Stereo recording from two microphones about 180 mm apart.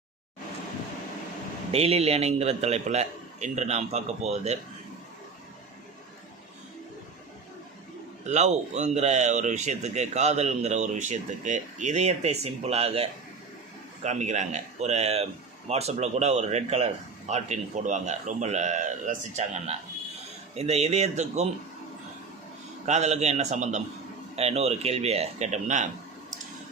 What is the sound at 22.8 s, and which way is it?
Speech, 40° right (ahead or behind).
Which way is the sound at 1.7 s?
35° right (ahead or behind).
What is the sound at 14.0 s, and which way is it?
Speech, 40° right (ahead or behind).